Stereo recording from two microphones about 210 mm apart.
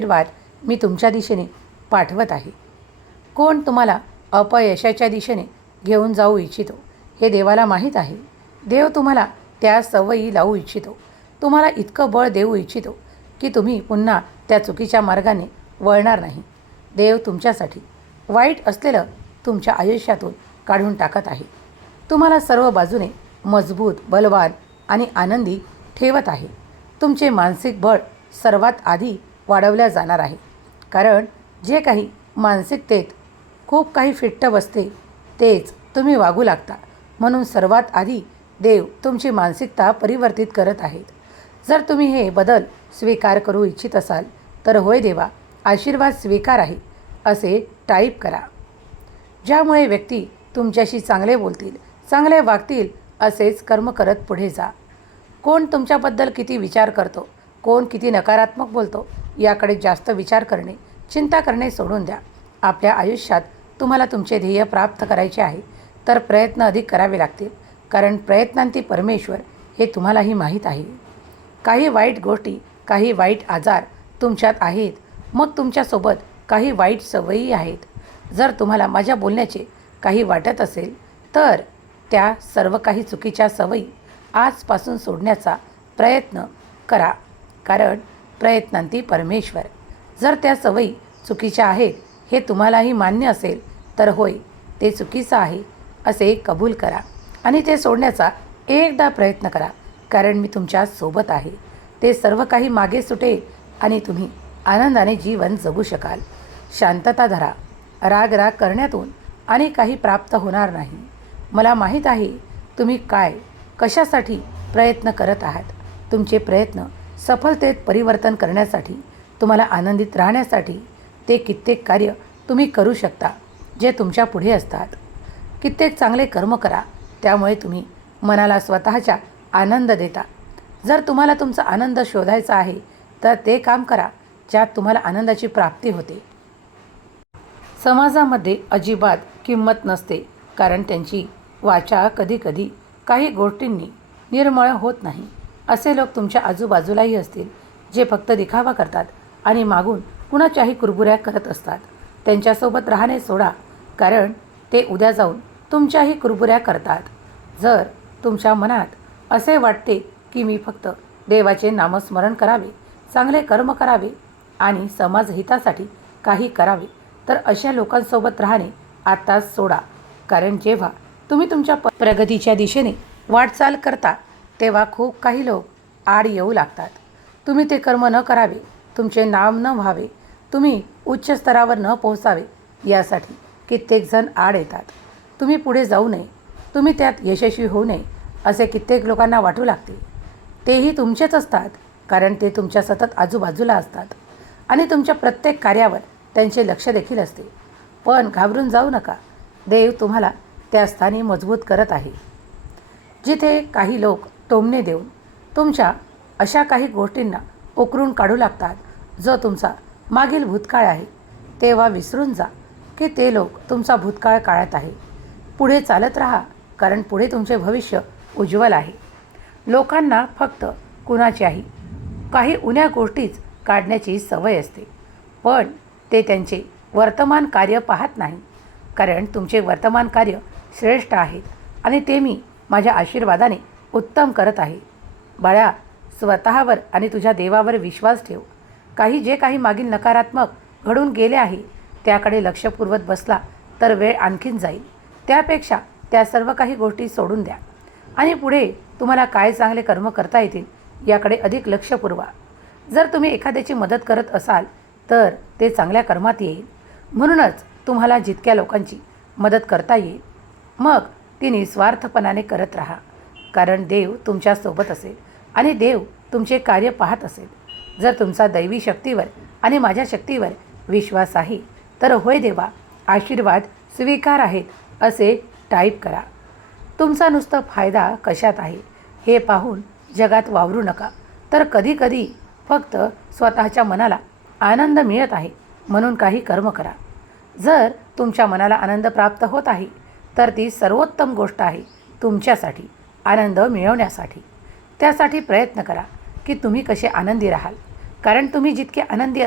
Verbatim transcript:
आशीर्वाद मी तुमच्या दिशेने पाठवत आहे. कोण तुम्हाला अपयशाच्या दिशेने घेऊन जाऊ इच्छितो हे देवाला माहीत आहे. देव तुम्हाला त्या सवयी लावू इच्छितो, तुम्हाला इतकं बळ देऊ इच्छितो की तुम्ही पुन्हा त्या चुकीच्या मार्गाने वळणार नाही. देव तुमच्यासाठी वाईट असलेलं तुमच्या आयुष्यातून काढून टाकत आहे. तुम्हाला सर्व बाजूने मजबूत, बलवान आणि आनंदी ठेवत आहे. तुमचे मानसिक बळ सर्वात आधी वाढवल्या जाणार आहे, कारण जे काही मानसिकतेत खूप काही फिट्ट बसते तेच तुम्ही वागू लागता. म्हणून सर्वात आधी देव तुमची मानसिकता परिवर्तित करत आहेत. जर तुम्ही हे बदल स्वीकार करू इच्छित असाल तर होय देवा, आशीर्वाद स्वीकार आहे असे टाईप करा, ज्यामुळे व्यक्ती तुमच्याशी चांगले बोलतील, चांगले वागतील. असेच कर्म करत पुढे जा. कोण तुमच्याबद्दल किती विचार करतो, कोण किती नकारात्मक बोलतो याकडे जास्त विचार करणे, चिंता करणे सोडून द्या. आपल्या आयुष्यात तुम्हाला तुमचे ध्येय प्राप्त करायचे आहे तर प्रयत्न अधिक करावे लागतील, कारण प्रयत्नांती परमेश्वर हे तुम्हालाही माहीत आहे. काही वाईट गोष्टी, काही वाईट आजार तुमच्यात आहेत, मग तुमच्यासोबत काही वाईट सवयी आहेत. जर तुम्हाला माझ्या बोलण्याचे काही वाटत असेल तर त्या सर्व काही चुकीच्या सवयी आजपासून सोडण्याचा प्रयत्न करा, कारण प्रयत्नांती परमेश्वर. जर त्या सवयी चुकीच्या आहेत हे तुम्हालाही मान्य असेल तर होय, ते चुकीचं आहे असे कबूल करा आणि ते सोडण्याचा एकदा प्रयत्न करा, कारण मी तुमच्या सोबत आहे. ते सर्व काही मागे सुटेल आणि तुम्ही आनंदाने जीवन जगू शकाल. शांतता धरा. राग राग करण्यातून आणि काही प्राप्त होणार नाही. मला माहीत आहे तुम्ही काय कशासाठी प्रयत्न करत आहात. तुमचे प्रयत्न सफलतेत परिवर्तन करण्यासाठी, तुम्हाला आनंदित राहण्यासाठी. ते कित्येक कार्य तुम्ही करू शकता जे तुमच्या पुढे असतात. कित्येक चांगले कर्म करा, त्यामुळे तुम्ही मनाला स्वतःच्या आनंद देता. जर तुम्हाला तुमचा आनंद शोधायचा आहे तर ते काम करा ज्यात तुम्हाला आनंदाची प्राप्ती होते. समाजामध्ये अजिबात किंमत नसते, कारण त्यांची वाचा कधीकधी काही गोष्टींनी निर्मळ होत नाही. असे लोक तुमच्या आजूबाजूलाही असतील जे फक्त दिखावा करतात आणि मागून कुणाच्याही कुरबुऱ्या करत असतात. त्यांच्यासोबत राहणे सोडा, कारण ते उद्या जाऊन तुमच्याही कुरबुऱ्या करतात. जर तुमच्या मनात असे वाटते की मी फक्त देवाचे नामस्मरण करावे, चांगले कर्म करावे आणि समाजहितासाठी काही करावे, तर अशा लोकांसोबत राहणे आत्ताच सोडा. कारण जेव्हा तुम्ही तुमच्या प्रगतीच्या दिशेने वाटचाल करता तेव्हा खूप काही लोक आड येऊ लागतात. तुम्ही ते कर्म न करावे, तुमचे नाम न व्हावे, तुम्ही उच्च स्तरावर न पोहोचावे यासाठी कित्येक जण आड येतात. तुम्ही पुढे जाऊ नये, तुम्ही त्यात यशस्वी होऊ नये असे कित्येक लोकांना वाटू लागते. तेही तुमचेच असतात, कारण ते तुमच्या सतत आजूबाजूला असतात आणि तुमच्या प्रत्येक कार्यावर त्यांचे लक्ष देखील असते. पण घाबरून जाऊ नका. देव तुम्हाला त्या स्थानी मजबूत करत आहे, जिथे काही लोक टोमणे देऊन तुमच्या अशा काही गोष्टींना उकरून काढू लागतात जो तुमचा मागील भूतकाळ आहे. तेव्हा विसरून जा की ते लोक तुमचा भूतकाळ काळात आहे. पुढे चालत राहा, कारण पुढे तुमचे भविष्य उज्ज्वल आहे. लोकांना फक्त कुणाच्याही काही उन्या गोष्टीच काढण्याची सवय असते, पण ते त्यांचे वर्तमान कार्य पाहत नाही, कारण तुमचे वर्तमान कार्य श्रेष्ठ आहेत आणि ते मी माझ्या आशीर्वादाने उत्तम करत आहे. बाळा, स्वतःवर आणि तुझ्या देवावर विश्वास ठेव. काही जे काही मागील नकारात्मक घडून गेले आहे त्याकडे लक्ष पुरवत बसला तर वेळ आणखीन जाईल. त्यापेक्षा त्या सर्व काही गोष्टी सोडून द्या आणि पुढे तुम्हाला काय चांगले कर्म करता येतील याकडे अधिक लक्ष पुरवा. जर तुम्ही एखाद्याची मदत करत असाल तर ते चांगल्या कर्मात येईल. म्हणूनच तुम्हाला जितक्या लोकांची मदत करता येईल मग ती निस्वार्थपणाने करत राहा, कारण देव तुमच्यासोबत असेल आणि देव तुमचे कार्य पाहत असेल. जर तुमचा दैवी शक्तीवर आणि माझ्या शक्तीवर विश्वास आहे तर होय देवा, आशीर्वाद स्वीकार आहेत असे टाईप करा. तुमचा नुसता फायदा कशात आहे हे पाहून जगात वावरू नका, तर कधीकधी फक्त स्वतःच्या मनाला आनंद मिळत आहे म्हणून काही कर्म करा. जर तुमच्या मनाला आनंद प्राप्त होत आहे तर ती सर्वोत्तम गोष्ट आहे तुमच्यासाठी आनंद मिळवण्यासाठी. त्यासाठी प्रयत्न करा की तुम्ही कसे आनंदी राहाल, कारण तुम्ही जितके आनंदी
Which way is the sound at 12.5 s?
60° right (ahead or behind).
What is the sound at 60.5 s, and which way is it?
A woman's voice, 55° right (ahead or behind).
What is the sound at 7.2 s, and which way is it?
A woman's voice, 5° right (ahead or behind).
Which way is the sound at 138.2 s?
20° right (ahead or behind).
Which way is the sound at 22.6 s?
30° right (ahead or behind).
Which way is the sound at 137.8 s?
20° right (ahead or behind).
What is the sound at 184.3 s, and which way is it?
Speech, 15° right (ahead or behind).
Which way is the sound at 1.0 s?
25° right (ahead or behind).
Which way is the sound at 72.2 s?
20° right (ahead or behind).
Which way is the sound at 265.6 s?
10° right (ahead or behind).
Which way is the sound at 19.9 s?
60° right (ahead or behind).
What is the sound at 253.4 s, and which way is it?
A woman's voice, 10° right (ahead or behind).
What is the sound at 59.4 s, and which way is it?
A woman's voice, 5° right (ahead or behind).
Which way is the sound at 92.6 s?
5° right (ahead or behind).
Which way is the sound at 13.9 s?
5° right (ahead or behind).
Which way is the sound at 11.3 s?
5° right (ahead or behind).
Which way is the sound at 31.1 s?
25° right (ahead or behind).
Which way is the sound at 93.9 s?
5° right (ahead or behind).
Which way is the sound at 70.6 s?
10° right (ahead or behind).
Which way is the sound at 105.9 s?
20° right (ahead or behind).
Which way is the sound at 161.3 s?
25° right (ahead or behind).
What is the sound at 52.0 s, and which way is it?
A woman's voice, 5° right (ahead or behind).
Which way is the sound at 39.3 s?
5° right (ahead or behind).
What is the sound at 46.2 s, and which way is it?
A woman's voice, 55° right (ahead or behind).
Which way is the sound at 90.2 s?
5° right (ahead or behind).